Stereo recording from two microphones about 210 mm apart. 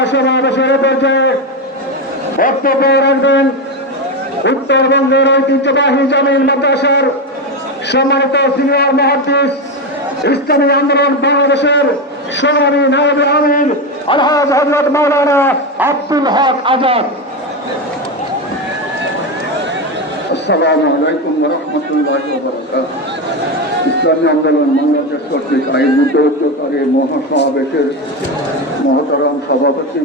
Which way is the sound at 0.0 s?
55° left (ahead or behind).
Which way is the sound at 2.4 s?
45° left (ahead or behind).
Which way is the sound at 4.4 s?
55° left (ahead or behind).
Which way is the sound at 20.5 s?
55° left (ahead or behind).